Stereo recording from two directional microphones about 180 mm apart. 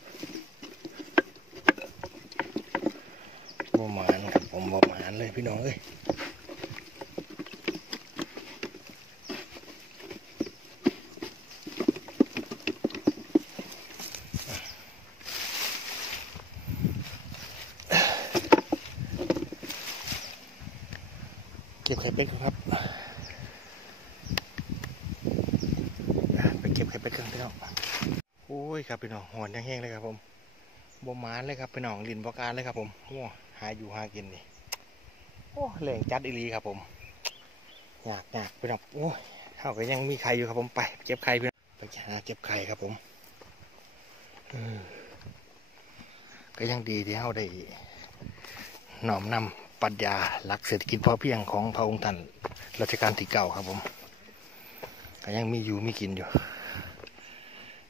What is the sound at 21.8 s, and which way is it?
Speech, 25° right (ahead or behind).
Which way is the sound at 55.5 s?
10° left (ahead or behind).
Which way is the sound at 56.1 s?
15° right (ahead or behind).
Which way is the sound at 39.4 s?
20° right (ahead or behind).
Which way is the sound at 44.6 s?
40° right (ahead or behind).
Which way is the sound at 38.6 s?
40° right (ahead or behind).